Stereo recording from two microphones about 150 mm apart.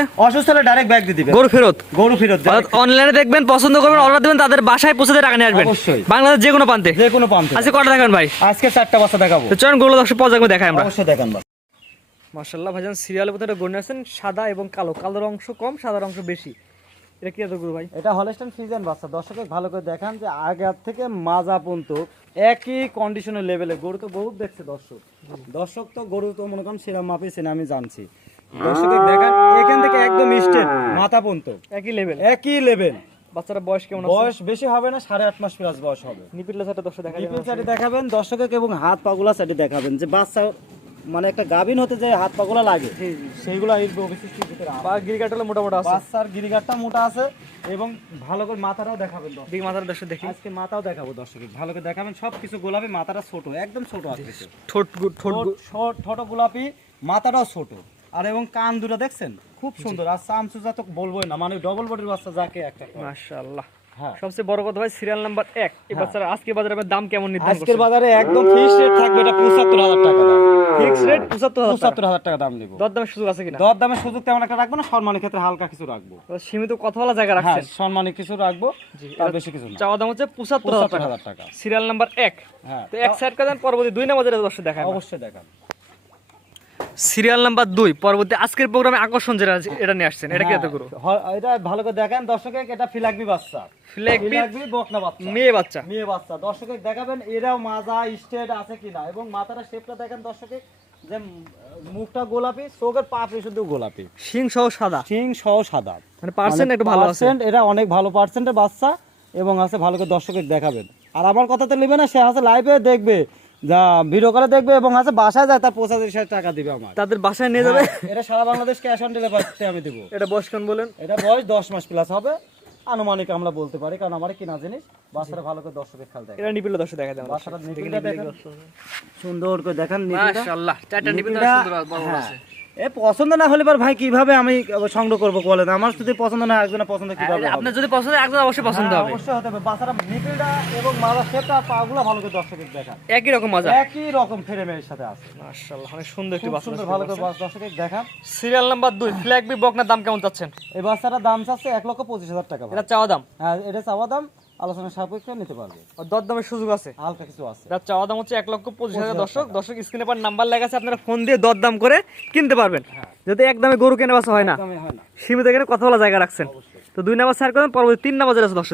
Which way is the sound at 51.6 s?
80° left.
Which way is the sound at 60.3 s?
55° left (ahead or behind).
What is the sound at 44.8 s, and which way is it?
A man's voice, 5° left (ahead or behind).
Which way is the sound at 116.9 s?
5° right (ahead or behind).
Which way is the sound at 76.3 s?
10° left (ahead or behind).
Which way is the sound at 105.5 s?
50° right (ahead or behind).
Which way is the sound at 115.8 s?
50° right (ahead or behind).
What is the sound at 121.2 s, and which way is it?
Speech, 40° right (ahead or behind).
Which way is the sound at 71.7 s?
55° left (ahead or behind).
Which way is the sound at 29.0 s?
90° left.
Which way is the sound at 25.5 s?
60° left (ahead or behind).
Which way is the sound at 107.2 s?
35° right (ahead or behind).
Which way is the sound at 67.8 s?
55° left (ahead or behind).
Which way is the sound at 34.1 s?
60° left (ahead or behind).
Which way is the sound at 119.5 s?
45° right (ahead or behind).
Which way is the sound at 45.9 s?
60° left (ahead or behind).